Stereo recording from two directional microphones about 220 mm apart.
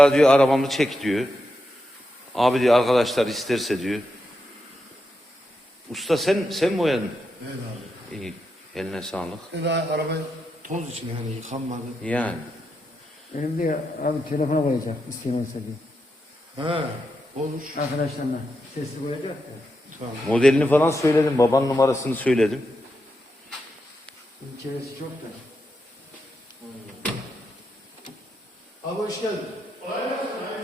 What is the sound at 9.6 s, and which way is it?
Speech, 50° right (ahead or behind).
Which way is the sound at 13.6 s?
35° left (ahead or behind).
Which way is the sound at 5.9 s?
Centre (ahead or behind).